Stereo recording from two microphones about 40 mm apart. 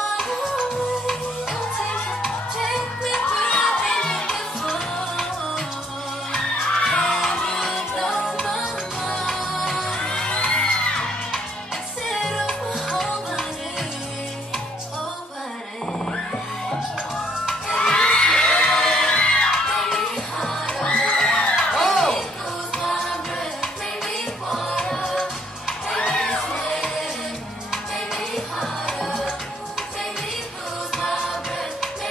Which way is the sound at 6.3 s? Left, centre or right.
Centre.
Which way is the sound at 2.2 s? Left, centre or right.
Centre.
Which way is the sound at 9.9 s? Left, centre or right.
Left.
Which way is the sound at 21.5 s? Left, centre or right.
Centre.